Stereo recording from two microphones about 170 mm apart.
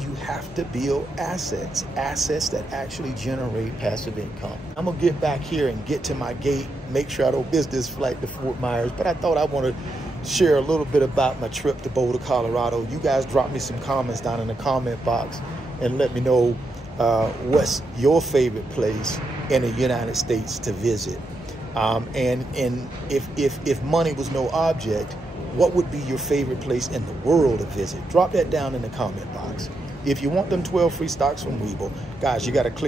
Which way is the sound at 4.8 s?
5° left (ahead or behind).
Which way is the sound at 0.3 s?
Centre (ahead or behind).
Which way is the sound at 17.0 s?
Centre (ahead or behind).